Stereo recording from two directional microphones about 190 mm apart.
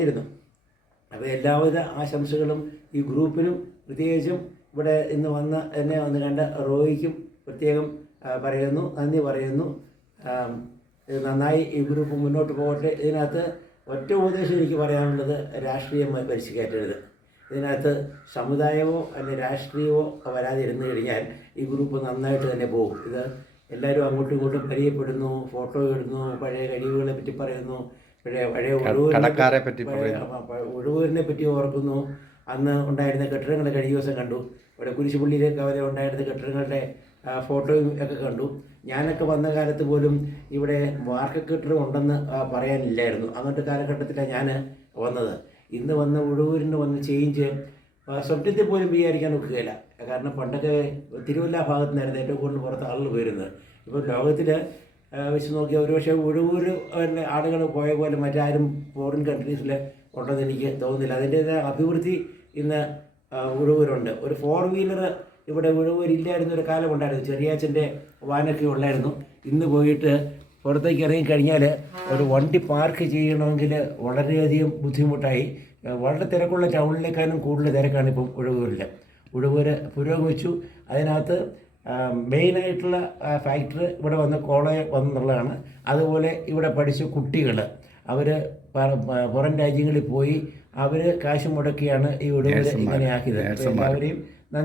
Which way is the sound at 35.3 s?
15° left (ahead or behind).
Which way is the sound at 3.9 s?
20° left (ahead or behind).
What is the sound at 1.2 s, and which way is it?
A man's voice, 20° left (ahead or behind).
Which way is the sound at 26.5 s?
15° left (ahead or behind).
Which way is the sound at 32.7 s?
15° left (ahead or behind).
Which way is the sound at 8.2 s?
20° left (ahead or behind).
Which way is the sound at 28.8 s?
5° right (ahead or behind).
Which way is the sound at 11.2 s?
20° left (ahead or behind).